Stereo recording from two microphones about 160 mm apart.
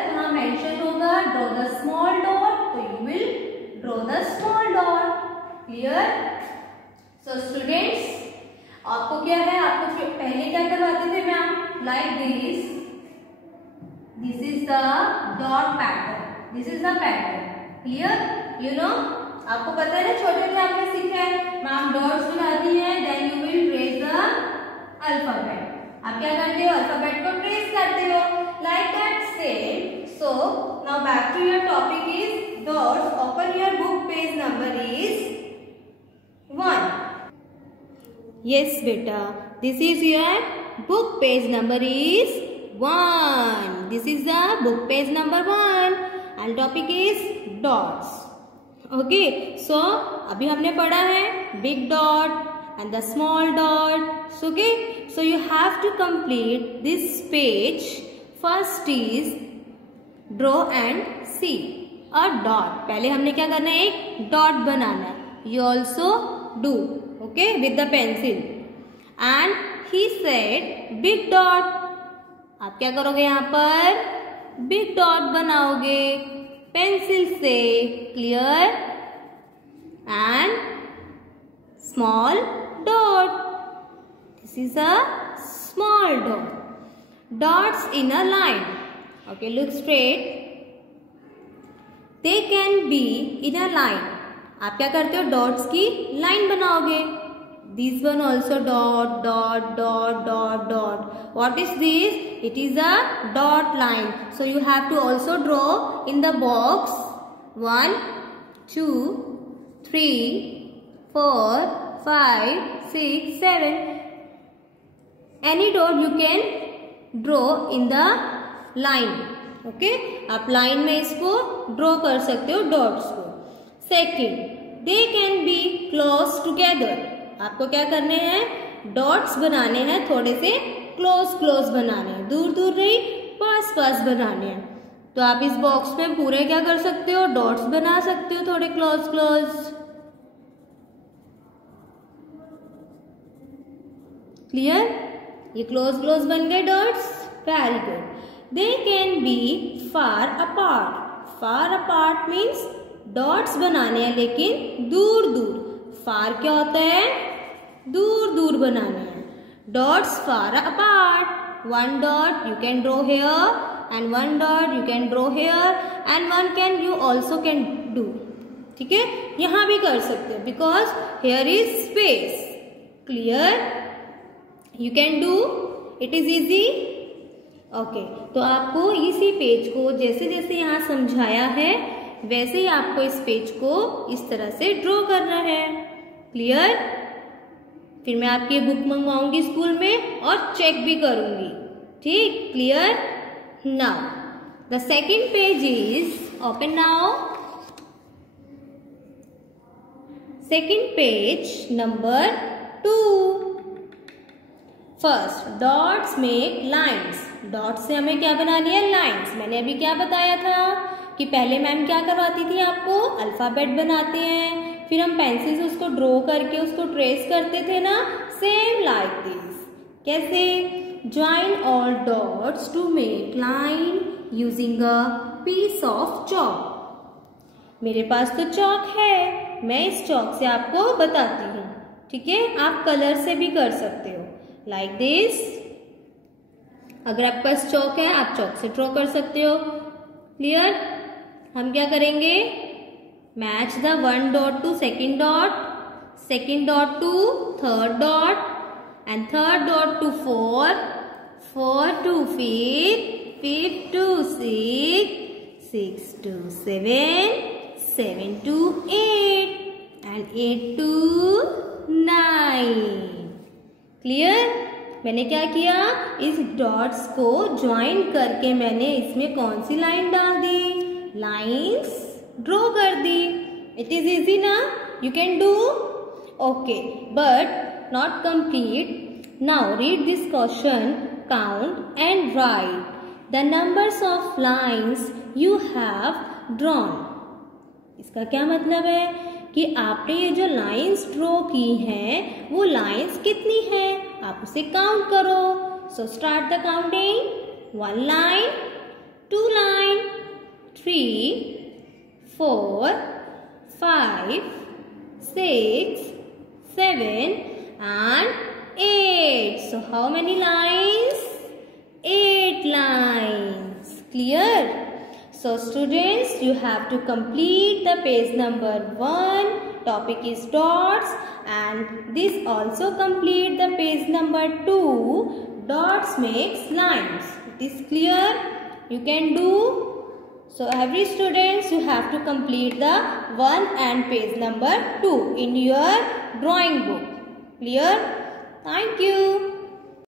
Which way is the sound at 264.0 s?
35° right (ahead or behind).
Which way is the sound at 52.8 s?
35° right (ahead or behind).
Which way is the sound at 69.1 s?
35° right (ahead or behind).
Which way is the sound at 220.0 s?
35° right (ahead or behind).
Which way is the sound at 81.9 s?
35° right (ahead or behind).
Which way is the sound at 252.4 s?
40° right (ahead or behind).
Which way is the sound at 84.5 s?
35° right (ahead or behind).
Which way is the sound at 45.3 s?
45° right (ahead or behind).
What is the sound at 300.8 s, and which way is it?
A woman's voice, 40° right (ahead or behind).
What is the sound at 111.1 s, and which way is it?
A woman's voice, 25° right (ahead or behind).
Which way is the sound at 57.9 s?
35° right (ahead or behind).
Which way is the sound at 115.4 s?
30° right (ahead or behind).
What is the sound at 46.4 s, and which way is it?
A woman's voice, 40° right (ahead or behind).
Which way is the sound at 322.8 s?
35° right (ahead or behind).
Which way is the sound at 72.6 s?
35° right (ahead or behind).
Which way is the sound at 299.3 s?
45° right (ahead or behind).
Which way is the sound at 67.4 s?
30° right (ahead or behind).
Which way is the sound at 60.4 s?
35° right (ahead or behind).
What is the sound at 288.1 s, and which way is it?
A woman's voice, 40° right (ahead or behind).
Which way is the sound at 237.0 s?
40° right (ahead or behind).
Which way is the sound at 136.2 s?
30° right (ahead or behind).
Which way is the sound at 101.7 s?
30° right (ahead or behind).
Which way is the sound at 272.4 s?
40° right (ahead or behind).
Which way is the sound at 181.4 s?
35° right (ahead or behind).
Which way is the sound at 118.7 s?
30° right (ahead or behind).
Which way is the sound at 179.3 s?
Centre (ahead or behind).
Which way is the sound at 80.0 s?
35° right (ahead or behind).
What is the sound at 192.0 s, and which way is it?
A woman's voice, 40° right (ahead or behind).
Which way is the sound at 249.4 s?
40° right (ahead or behind).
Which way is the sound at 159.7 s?
35° right (ahead or behind).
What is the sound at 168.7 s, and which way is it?
A woman's voice, 35° right (ahead or behind).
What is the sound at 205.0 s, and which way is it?
A woman's voice, 35° right (ahead or behind).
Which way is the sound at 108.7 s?
30° right (ahead or behind).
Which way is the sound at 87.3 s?
35° right (ahead or behind).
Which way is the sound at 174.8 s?
35° right (ahead or behind).